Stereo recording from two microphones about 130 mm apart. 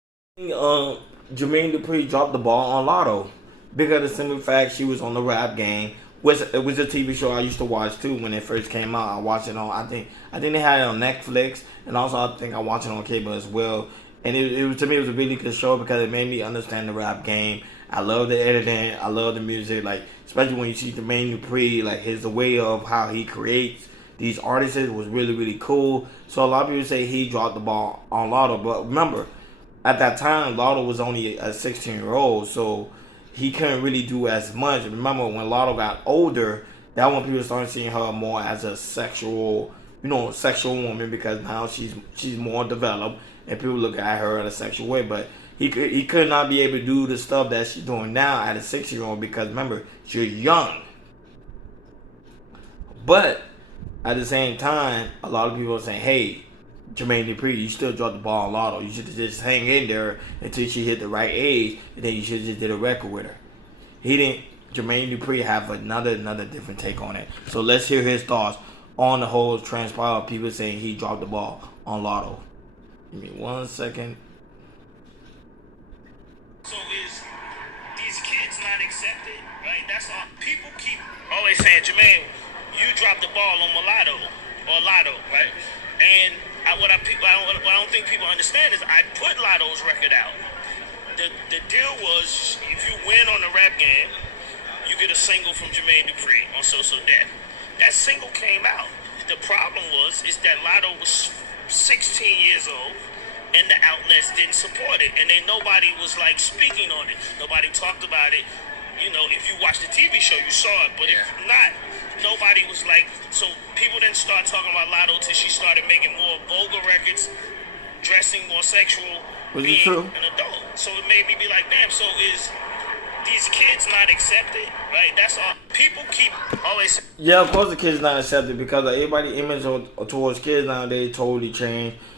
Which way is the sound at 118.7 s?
35° left (ahead or behind).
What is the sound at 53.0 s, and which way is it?
A man's voice, 20° right (ahead or behind).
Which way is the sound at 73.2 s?
20° right (ahead or behind).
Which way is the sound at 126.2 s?
25° left (ahead or behind).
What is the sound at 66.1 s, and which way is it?
Speech, 25° right (ahead or behind).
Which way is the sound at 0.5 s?
15° right (ahead or behind).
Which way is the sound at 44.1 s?
25° right (ahead or behind).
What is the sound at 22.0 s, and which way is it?
Speech, 20° right (ahead or behind).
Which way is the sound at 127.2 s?
25° right (ahead or behind).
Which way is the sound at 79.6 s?
10° left (ahead or behind).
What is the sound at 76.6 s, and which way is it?
Speech, 10° left (ahead or behind).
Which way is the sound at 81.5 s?
45° left (ahead or behind).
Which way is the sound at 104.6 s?
25° left (ahead or behind).